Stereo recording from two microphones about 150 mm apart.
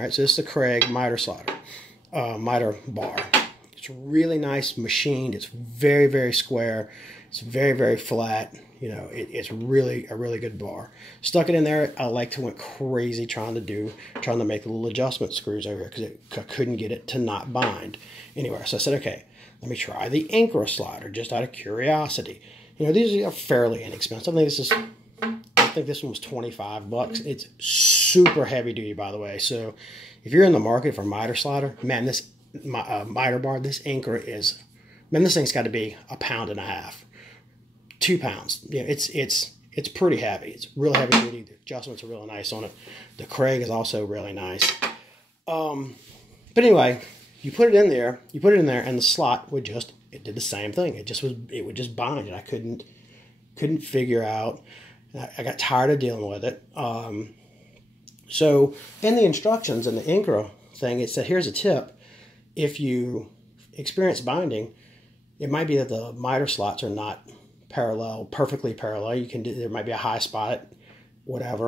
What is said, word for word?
All right, so this is the Craig miter slider, uh, miter bar. It's really nice machined. It's very, very square. It's very, very flat. You know, it, it's really a really good bar. Stuck it in there. I like to went crazy trying to do, trying to make little adjustment screws over here because I couldn't get it to not bind anywhere. So I said, okay, let me try the Incra slider just out of curiosity. You know, these are fairly inexpensive. I think this is, I think this one was twenty-five bucks. It's super heavy duty, by the way. So if you're in the market for miter slider, man, this uh, miter bar, this Incra is, man, this thing's got to be a pound and a half. Two pounds. Yeah, it's it's it's pretty heavy. It's real heavy duty. The adjustments are really nice on it. The Craig is also really nice. Um, but anyway, you put it in there. You put it in there, and the slot would just it did the same thing. It just was it would just bind, and I couldn't couldn't figure out. I, I got tired of dealing with it. Um, so in the instructions in the Incra thing, it said, here's a tip: if you experience binding, it might be that the miter slots are not parallel, perfectly parallel. You can do, there might be a high spot, whatever.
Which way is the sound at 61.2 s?
5° left (ahead or behind).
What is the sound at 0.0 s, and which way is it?
Speech, centre (ahead or behind).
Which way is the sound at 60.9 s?
40° left (ahead or behind).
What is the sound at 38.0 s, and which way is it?
Speech, 5° right (ahead or behind).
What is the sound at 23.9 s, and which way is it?
Speech, 5° right (ahead or behind).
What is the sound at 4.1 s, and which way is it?
Speech, centre (ahead or behind).